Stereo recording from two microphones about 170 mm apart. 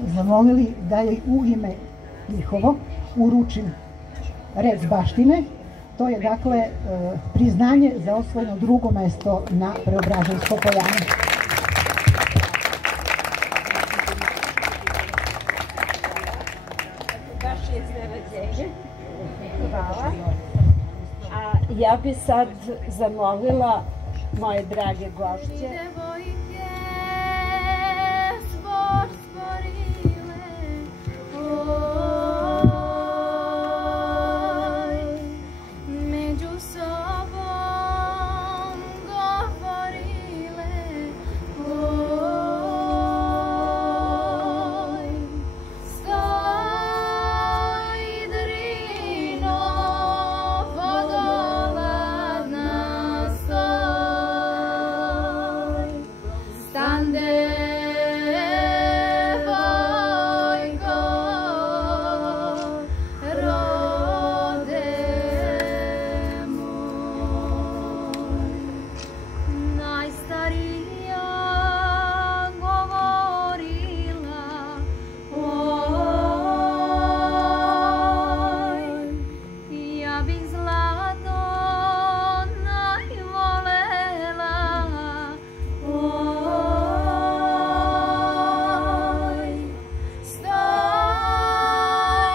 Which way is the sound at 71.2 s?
35° left (ahead or behind).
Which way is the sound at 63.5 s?
5° right (ahead or behind).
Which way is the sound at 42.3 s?
5° right (ahead or behind).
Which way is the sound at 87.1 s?
5° right (ahead or behind).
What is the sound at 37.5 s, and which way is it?
Music, 5° right (ahead or behind).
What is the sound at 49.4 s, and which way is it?
Music, 5° right (ahead or behind).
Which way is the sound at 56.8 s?
10° right (ahead or behind).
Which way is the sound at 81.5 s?
Centre (ahead or behind).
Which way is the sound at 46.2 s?
5° right (ahead or behind).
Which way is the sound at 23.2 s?
30° right (ahead or behind).